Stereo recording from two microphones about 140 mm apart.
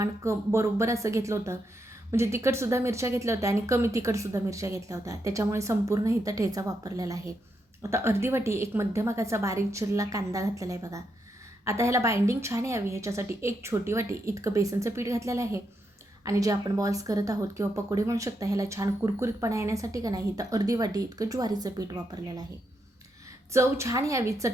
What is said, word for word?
आणि क बरोबर असं घेतलं होतं, म्हणजे तिखटसुद्धा मिरच्या घेतल्या होत्या आणि कमी तिखटसुद्धा मिरच्या घेतल्या होत्या, त्याच्यामुळे संपूर्ण इथं ठेचा वापरलेला आहे. आता अर्धी वाटी एक मध्यम आकाराचा बारीक चिरलेला कांदा घातलेला आहे बघा. आता ह्याला बाइंडिंग छान यावी ह्याच्यासाठी एक छोटी वाटी इतकं बेसनचं पीठ घातलेलं आहे. आणि जे आपण बॉल्स करत आहोत किंवा पकोडे म्हणू शकता, ह्याला छान कुरकुरीतपणा येण्यासाठी का नाही इथं अर्धी वाटी इतकं ज्वारीचं पीठ वापरलेलं आहे. चव छान यावी, चट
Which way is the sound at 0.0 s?
20° right (ahead or behind).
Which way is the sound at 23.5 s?
20° right (ahead or behind).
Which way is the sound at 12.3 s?
20° right (ahead or behind).